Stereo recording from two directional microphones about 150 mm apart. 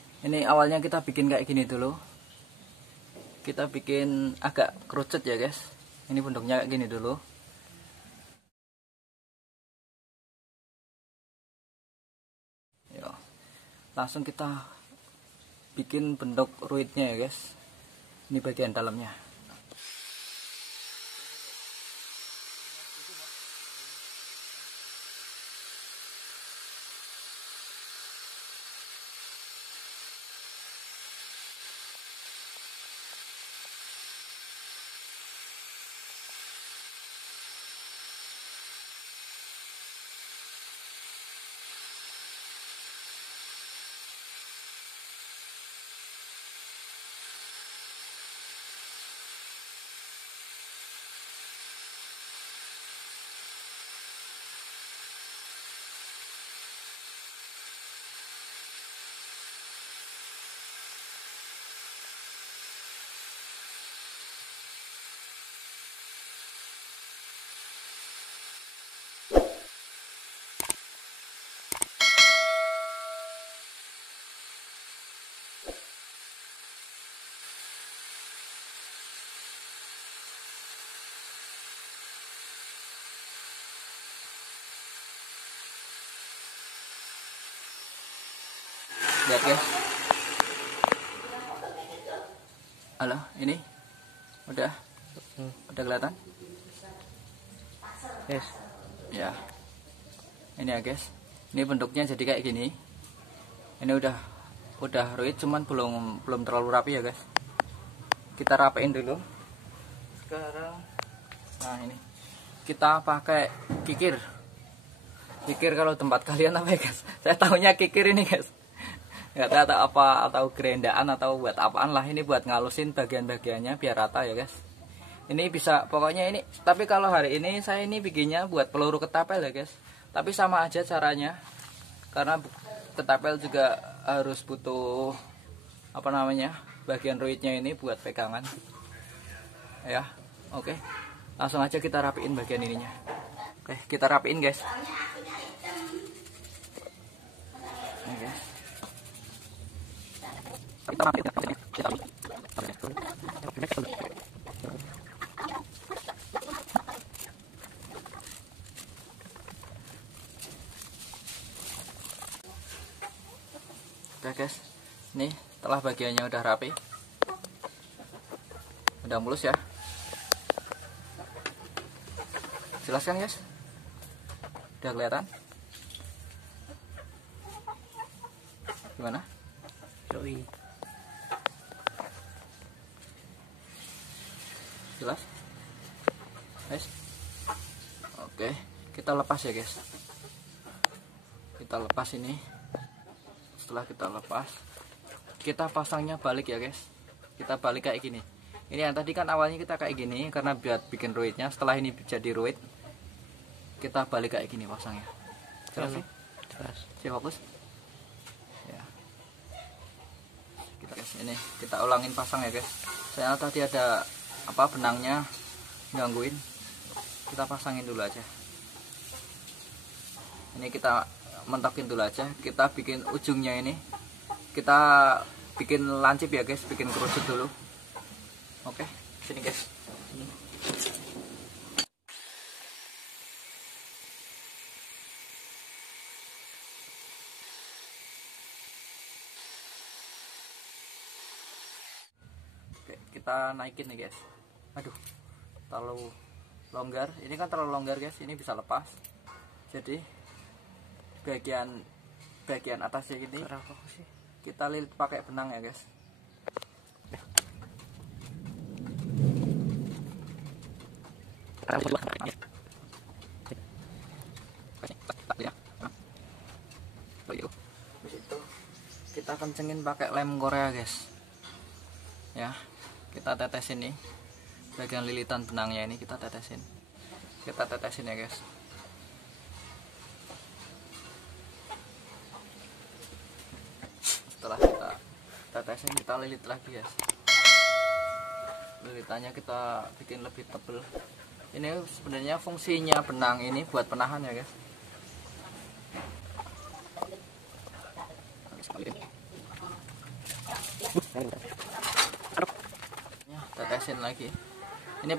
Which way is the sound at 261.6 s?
Centre (ahead or behind).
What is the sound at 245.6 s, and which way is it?
Speech, 10° right (ahead or behind).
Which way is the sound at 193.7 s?
10° right (ahead or behind).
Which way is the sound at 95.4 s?
15° right (ahead or behind).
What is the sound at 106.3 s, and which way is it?
Speech, 20° right (ahead or behind).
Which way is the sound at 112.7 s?
10° right (ahead or behind).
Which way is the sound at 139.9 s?
10° right (ahead or behind).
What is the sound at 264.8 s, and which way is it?
Pig, 5° right (ahead or behind).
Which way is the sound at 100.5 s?
15° right (ahead or behind).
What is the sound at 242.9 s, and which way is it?
Speech, 15° right (ahead or behind).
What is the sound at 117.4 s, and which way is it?
Speech, 15° right (ahead or behind).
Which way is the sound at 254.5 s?
20° right (ahead or behind).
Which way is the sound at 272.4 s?
Centre (ahead or behind).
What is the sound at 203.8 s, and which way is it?
Speech, 5° right (ahead or behind).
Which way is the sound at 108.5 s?
20° right (ahead or behind).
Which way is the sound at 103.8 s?
10° right (ahead or behind).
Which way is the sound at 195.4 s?
5° right (ahead or behind).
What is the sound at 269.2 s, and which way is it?
Speech, centre (ahead or behind).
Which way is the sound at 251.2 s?
15° right (ahead or behind).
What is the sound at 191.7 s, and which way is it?
Speech, centre (ahead or behind).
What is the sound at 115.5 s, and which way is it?
Speech, 15° right (ahead or behind).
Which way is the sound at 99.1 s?
10° right (ahead or behind).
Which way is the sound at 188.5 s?
5° right (ahead or behind).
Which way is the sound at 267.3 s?
Centre (ahead or behind).